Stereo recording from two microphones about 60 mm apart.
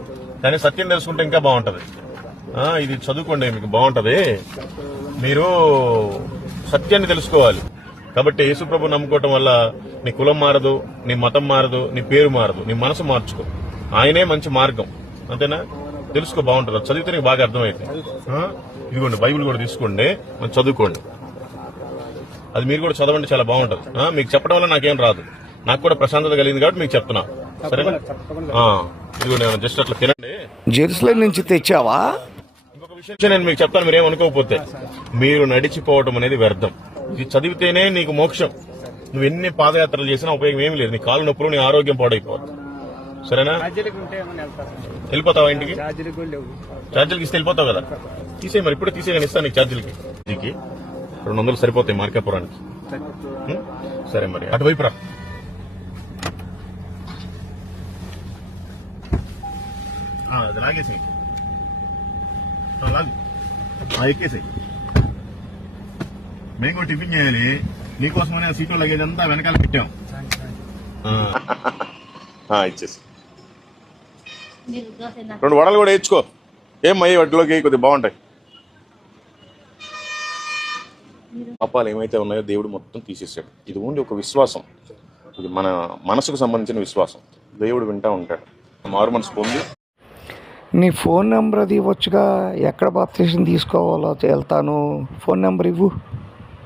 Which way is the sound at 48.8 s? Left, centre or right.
Centre.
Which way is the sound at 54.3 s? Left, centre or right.
Centre.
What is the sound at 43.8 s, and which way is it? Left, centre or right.
Speech, centre.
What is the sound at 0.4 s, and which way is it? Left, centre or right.
A man's voice, centre.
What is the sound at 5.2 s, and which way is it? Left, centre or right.
A man's voice, centre.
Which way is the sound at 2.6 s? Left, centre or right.
Centre.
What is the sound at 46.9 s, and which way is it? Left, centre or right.
A man's voice, centre.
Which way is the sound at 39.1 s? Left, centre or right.
Centre.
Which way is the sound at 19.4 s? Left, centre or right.
Centre.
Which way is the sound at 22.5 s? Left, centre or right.
Centre.